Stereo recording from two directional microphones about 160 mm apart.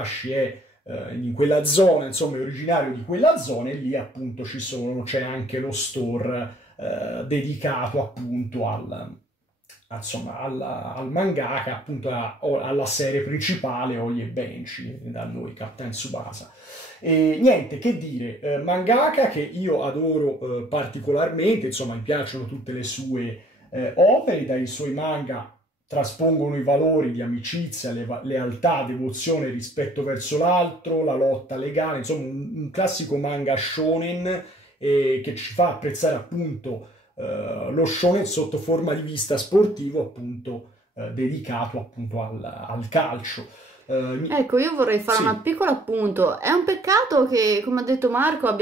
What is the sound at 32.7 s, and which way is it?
Speech, 45° left (ahead or behind).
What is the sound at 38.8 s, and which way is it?
Speech, 30° left (ahead or behind).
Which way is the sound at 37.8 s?
45° left (ahead or behind).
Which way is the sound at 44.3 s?
15° right (ahead or behind).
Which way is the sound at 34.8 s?
40° left (ahead or behind).